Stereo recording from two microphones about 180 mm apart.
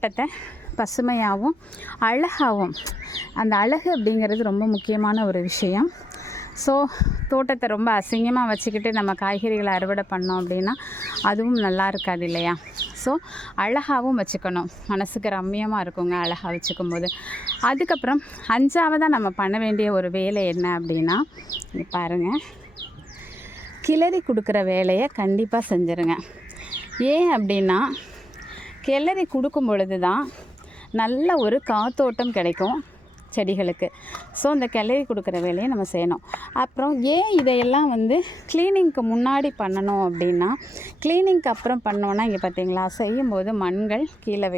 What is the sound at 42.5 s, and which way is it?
Speech, 10° left (ahead or behind).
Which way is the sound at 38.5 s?
10° left (ahead or behind).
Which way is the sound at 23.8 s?
15° right (ahead or behind).